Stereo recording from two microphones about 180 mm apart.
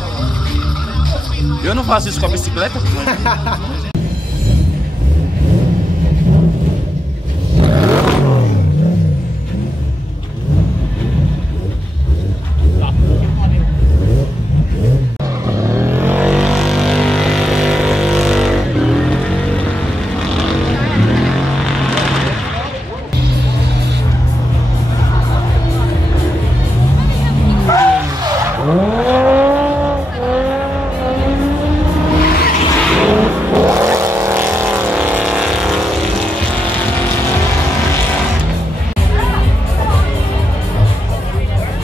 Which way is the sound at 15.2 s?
15° right (ahead or behind).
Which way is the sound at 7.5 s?
30° right (ahead or behind).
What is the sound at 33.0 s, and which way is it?
Vehicle, 10° right (ahead or behind).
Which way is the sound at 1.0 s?
Centre (ahead or behind).